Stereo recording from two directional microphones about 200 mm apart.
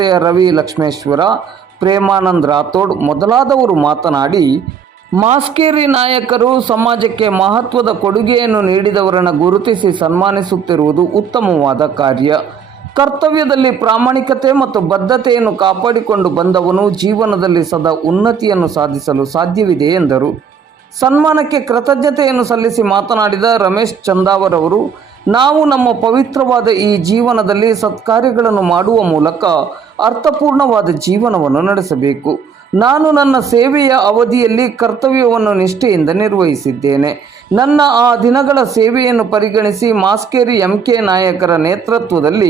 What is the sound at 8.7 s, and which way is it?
A man's voice, 25° right (ahead or behind).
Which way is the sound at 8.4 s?
10° right (ahead or behind).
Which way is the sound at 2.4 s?
20° right (ahead or behind).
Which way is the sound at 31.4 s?
5° right (ahead or behind).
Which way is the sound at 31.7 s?
20° right (ahead or behind).